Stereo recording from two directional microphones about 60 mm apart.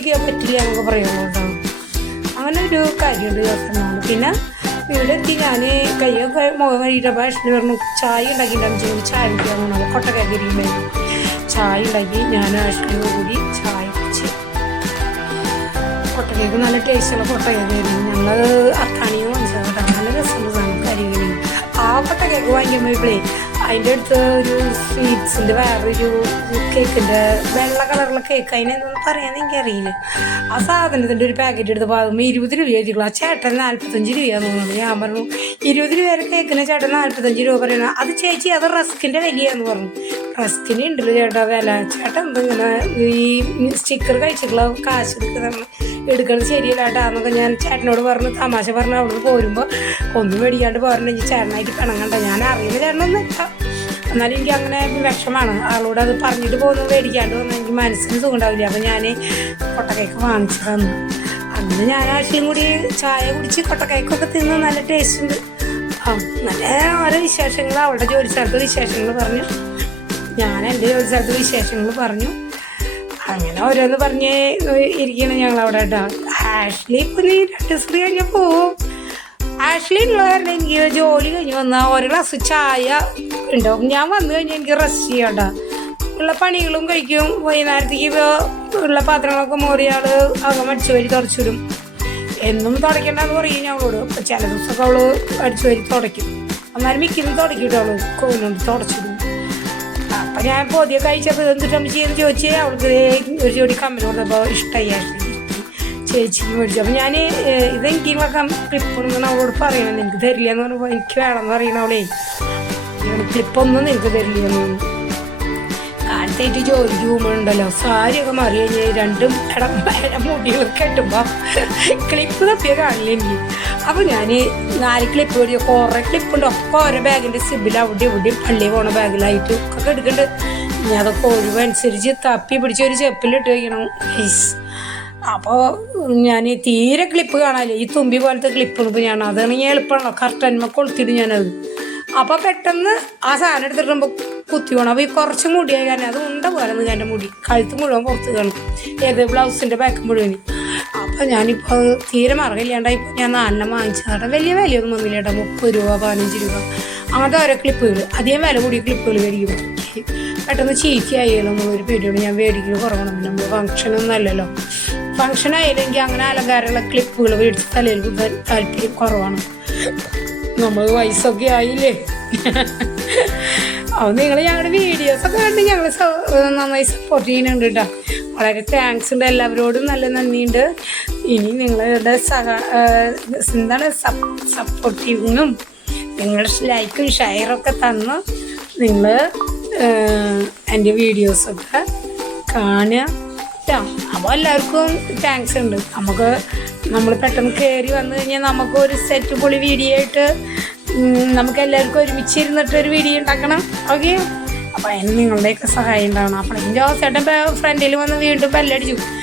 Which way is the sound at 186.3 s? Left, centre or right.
Right.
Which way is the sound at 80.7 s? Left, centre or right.
Right.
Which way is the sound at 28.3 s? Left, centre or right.
Right.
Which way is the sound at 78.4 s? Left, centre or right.
Centre.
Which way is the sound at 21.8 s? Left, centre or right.
Right.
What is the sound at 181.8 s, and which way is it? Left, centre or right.
Speech, right.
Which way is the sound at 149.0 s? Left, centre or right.
Right.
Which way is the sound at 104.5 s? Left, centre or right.
Right.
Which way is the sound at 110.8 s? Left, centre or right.
Right.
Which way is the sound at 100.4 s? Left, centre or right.
Right.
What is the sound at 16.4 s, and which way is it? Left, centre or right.
Music, right.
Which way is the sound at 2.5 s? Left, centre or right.
Right.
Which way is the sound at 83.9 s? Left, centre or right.
Centre.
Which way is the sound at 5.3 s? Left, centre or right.
Right.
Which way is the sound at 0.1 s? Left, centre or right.
Right.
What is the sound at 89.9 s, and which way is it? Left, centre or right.
A woman's voice, centre.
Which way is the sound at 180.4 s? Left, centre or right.
Right.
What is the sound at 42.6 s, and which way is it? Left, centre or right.
Speech, right.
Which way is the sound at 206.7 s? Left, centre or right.
Centre.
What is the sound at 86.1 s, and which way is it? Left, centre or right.
Speech, right.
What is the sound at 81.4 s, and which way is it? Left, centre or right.
A woman's voice, centre.